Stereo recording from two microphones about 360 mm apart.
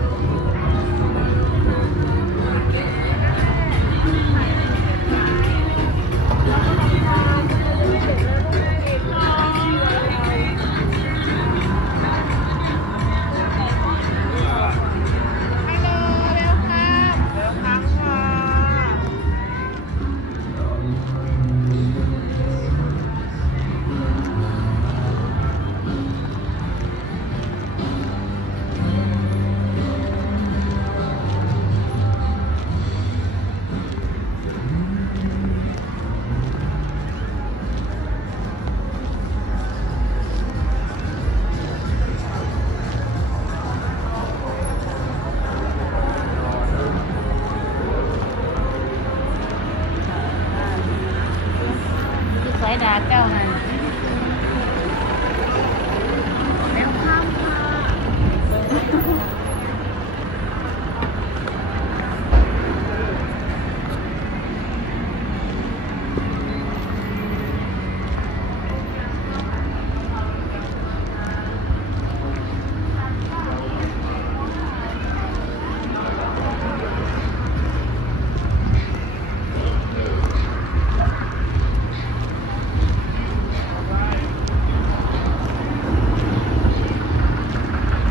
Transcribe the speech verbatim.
ดาแก้วนั้นแล้วข้ามค่ะ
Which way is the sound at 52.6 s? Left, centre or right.
Centre.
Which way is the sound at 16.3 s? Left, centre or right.
Left.